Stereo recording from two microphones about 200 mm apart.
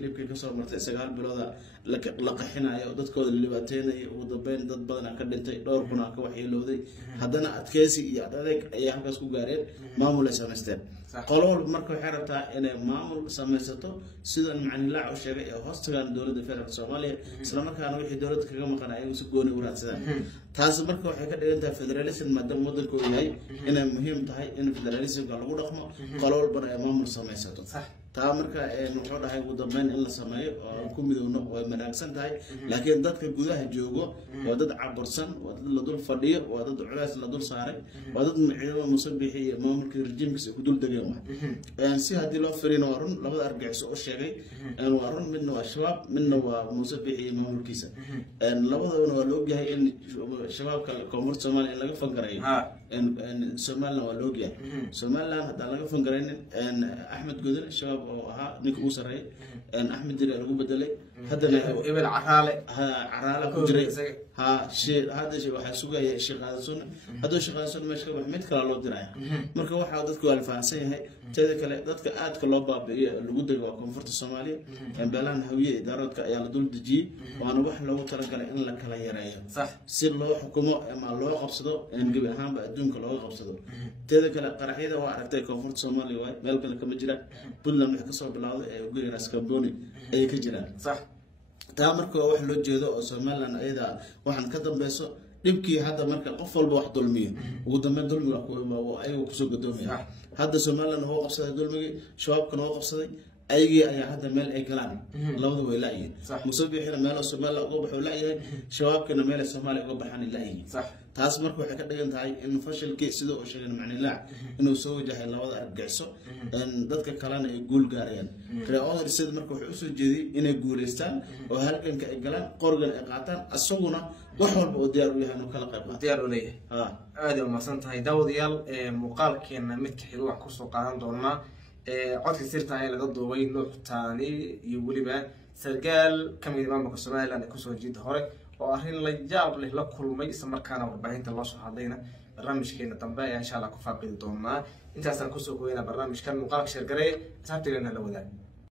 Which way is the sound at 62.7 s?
60° left (ahead or behind).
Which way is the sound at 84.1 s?
60° left (ahead or behind).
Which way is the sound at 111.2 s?
60° left (ahead or behind).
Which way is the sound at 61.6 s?
Centre (ahead or behind).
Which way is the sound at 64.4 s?
60° left (ahead or behind).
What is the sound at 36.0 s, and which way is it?
A man's voice, 60° left (ahead or behind).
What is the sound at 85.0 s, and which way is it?
A man's voice, 60° left (ahead or behind).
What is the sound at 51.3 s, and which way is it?
A man's voice, 60° left (ahead or behind).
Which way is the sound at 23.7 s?
60° left (ahead or behind).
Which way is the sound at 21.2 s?
60° left (ahead or behind).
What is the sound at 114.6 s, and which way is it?
A man's voice, 60° left (ahead or behind).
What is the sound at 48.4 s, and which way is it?
A man's voice, 60° left (ahead or behind).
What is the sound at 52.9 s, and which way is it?
A man's voice, 60° left (ahead or behind).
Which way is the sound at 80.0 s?
60° left (ahead or behind).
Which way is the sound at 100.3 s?
60° left (ahead or behind).